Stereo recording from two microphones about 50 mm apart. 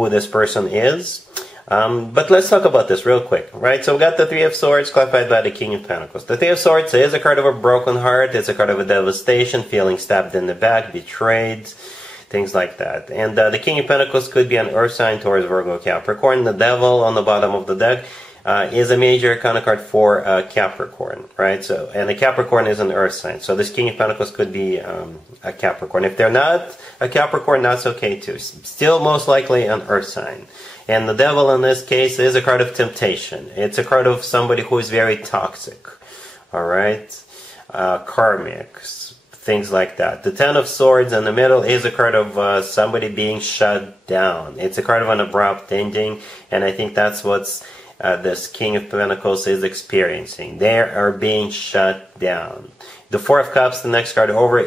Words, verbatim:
who this person is. Um, but let's talk about this real quick, right? So we got the Three of Swords clarified by the King of Pentacles. The Three of Swords is a card of a broken heart. It's a card of a devastation, feeling stabbed in the back, betrayed, things like that. And uh, the King of Pentacles could be an Earth sign, Taurus, Virgo, Capricorn. The Devil on the bottom of the deck uh, is a major kind of card for uh, Capricorn, right? So, and the Capricorn is an Earth sign. So this King of Pentacles could be um, a Capricorn. If they're not a Capricorn, that's okay too. Still most likely an Earth sign. And the Devil in this case is a card of temptation. It's a card of somebody who is very toxic, all right? Uh, karmics, things like that. The Ten of Swords in the middle is a card of uh, somebody being shut down. It's a card of an abrupt ending, and I think that's what's uh, this King of Pentacles is experiencing. They are being shut down. The Four of Cups, the next card over,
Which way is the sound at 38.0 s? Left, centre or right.
Centre.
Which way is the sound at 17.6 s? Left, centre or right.
Left.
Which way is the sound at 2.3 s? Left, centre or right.
Left.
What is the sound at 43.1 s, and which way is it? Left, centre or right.
Speech, left.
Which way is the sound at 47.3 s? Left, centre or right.
Left.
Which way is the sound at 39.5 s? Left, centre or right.
Left.